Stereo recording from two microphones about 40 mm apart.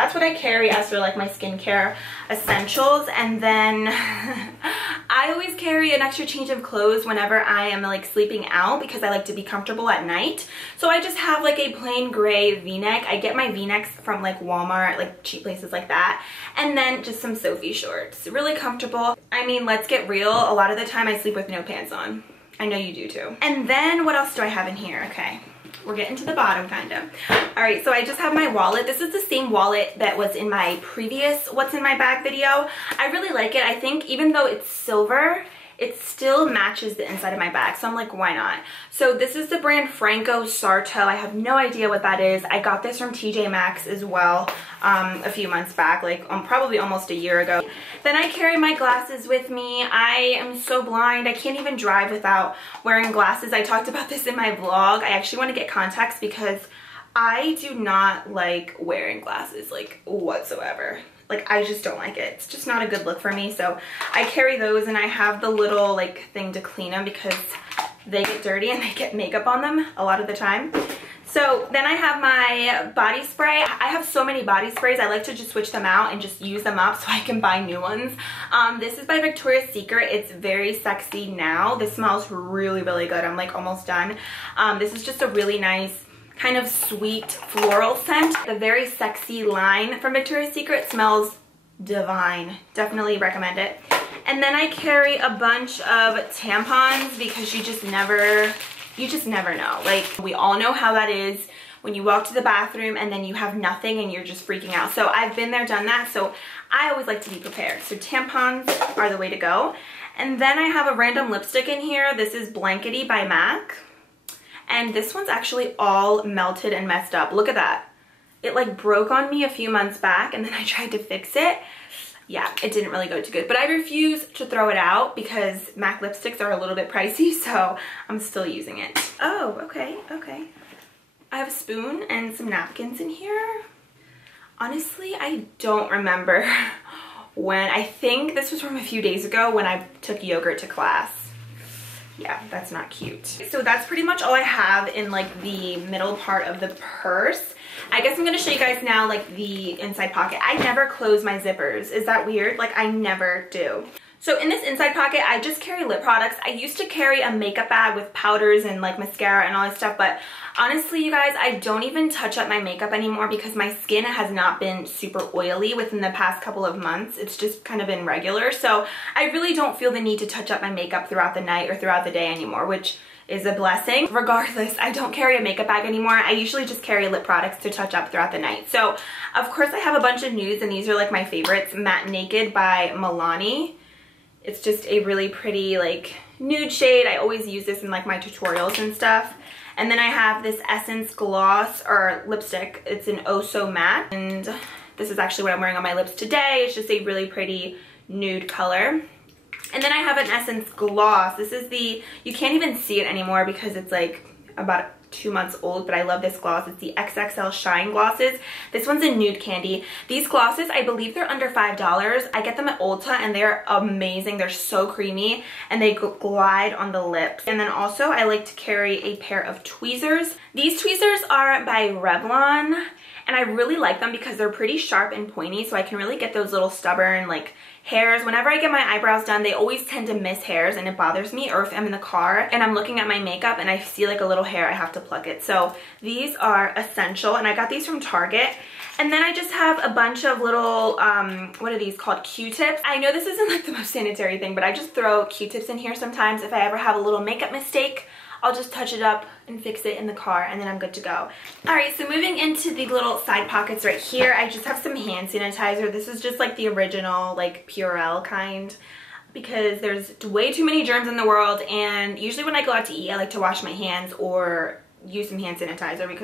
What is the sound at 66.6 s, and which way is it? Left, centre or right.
A woman's voice, centre.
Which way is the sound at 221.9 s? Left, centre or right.
Centre.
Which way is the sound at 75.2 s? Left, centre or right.
Centre.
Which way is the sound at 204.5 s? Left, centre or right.
Centre.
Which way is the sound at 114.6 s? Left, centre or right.
Centre.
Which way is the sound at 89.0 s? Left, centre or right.
Centre.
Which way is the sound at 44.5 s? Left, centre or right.
Centre.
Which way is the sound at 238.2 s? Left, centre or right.
Centre.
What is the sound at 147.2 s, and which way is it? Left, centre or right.
A woman's voice, centre.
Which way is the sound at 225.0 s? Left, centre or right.
Centre.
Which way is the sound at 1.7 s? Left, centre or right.
Centre.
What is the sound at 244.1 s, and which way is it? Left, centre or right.
A woman's voice, centre.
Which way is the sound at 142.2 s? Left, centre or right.
Centre.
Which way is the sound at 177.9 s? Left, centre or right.
Centre.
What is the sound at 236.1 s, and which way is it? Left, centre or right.
Speech, centre.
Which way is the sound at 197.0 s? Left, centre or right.
Centre.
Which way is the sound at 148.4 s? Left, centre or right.
Centre.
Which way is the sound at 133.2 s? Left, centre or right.
Centre.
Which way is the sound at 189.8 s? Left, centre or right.
Centre.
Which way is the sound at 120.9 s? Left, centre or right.
Centre.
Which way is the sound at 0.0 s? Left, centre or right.
Right.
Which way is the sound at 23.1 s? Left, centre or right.
Centre.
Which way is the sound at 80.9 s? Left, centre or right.
Centre.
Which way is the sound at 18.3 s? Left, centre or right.
Centre.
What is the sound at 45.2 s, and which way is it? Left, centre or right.
A woman's voice, centre.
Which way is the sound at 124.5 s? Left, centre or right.
Centre.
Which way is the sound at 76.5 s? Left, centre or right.
Centre.